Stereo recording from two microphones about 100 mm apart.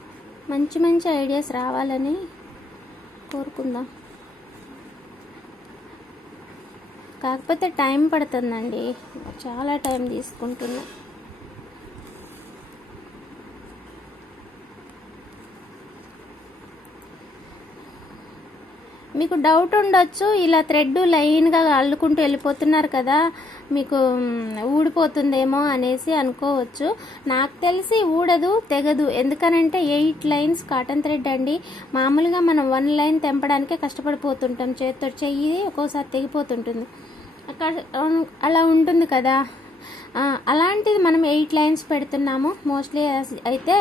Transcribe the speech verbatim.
మంచి మంచి ఐడియాస్ రావాలని కోరుకుందాం. కాకపోతే టైం పడుతుందండి, చాలా టైం తీసుకుంటున్నా. మీకు డౌట్ ఉండొచ్చు, ఇలా థ్రెడ్ లైన్గా అల్లుకుంటూ వెళ్ళిపోతున్నారు కదా, మీకు ఊడిపోతుందేమో అనేసి అనుకోవచ్చు. నాకు తెలిసి ఊడదు, తెగదు. ఎందుకనంటే ఎయిట్ లైన్స్ కాటన్ థ్రెడ్ అండి. మామూలుగా మనం వన్ లైన్ తెంపడానికే కష్టపడిపోతుంటాం, చేతితో చెయ్యి ఒక్కోసారి తెగిపోతుంటుంది, అలా ఉంటుంది కదా. అలాంటిది మనం ఎయిట్ లైన్స్ పెడుతున్నాము మోస్ట్లీ అయితే.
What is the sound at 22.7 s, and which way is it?
A woman's voice, 45° left (ahead or behind).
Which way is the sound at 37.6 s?
45° left (ahead or behind).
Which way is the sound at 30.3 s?
45° left (ahead or behind).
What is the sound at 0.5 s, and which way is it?
A woman's voice, 40° left (ahead or behind).